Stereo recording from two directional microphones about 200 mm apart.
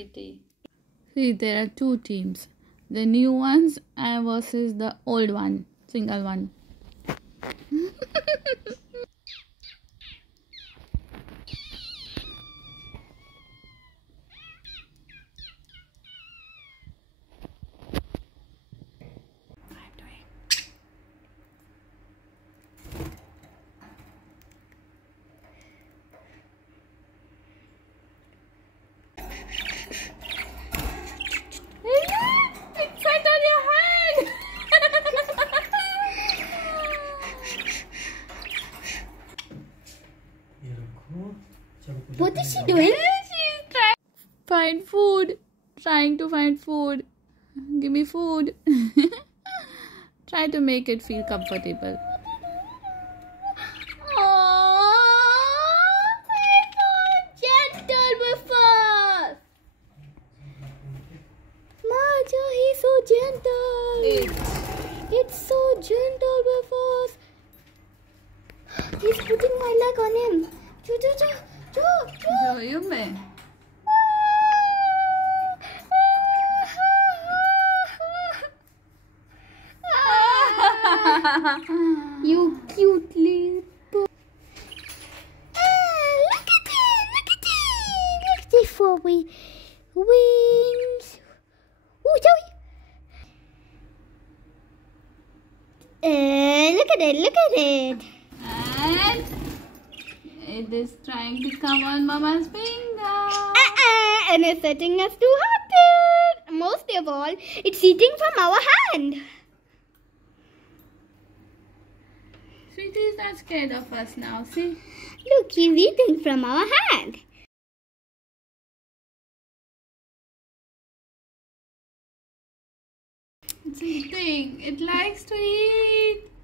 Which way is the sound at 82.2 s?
50° right (ahead or behind).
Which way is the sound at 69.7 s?
35° right (ahead or behind).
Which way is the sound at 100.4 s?
15° left (ahead or behind).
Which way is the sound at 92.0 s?
60° left (ahead or behind).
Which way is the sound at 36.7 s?
20° right (ahead or behind).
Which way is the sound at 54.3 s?
60° right (ahead or behind).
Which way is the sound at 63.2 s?
60° right (ahead or behind).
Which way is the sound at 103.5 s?
5° right (ahead or behind).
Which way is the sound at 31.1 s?
15° right (ahead or behind).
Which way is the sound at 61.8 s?
65° right (ahead or behind).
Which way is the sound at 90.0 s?
55° left (ahead or behind).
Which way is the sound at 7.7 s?
20° right (ahead or behind).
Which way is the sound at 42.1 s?
55° right (ahead or behind).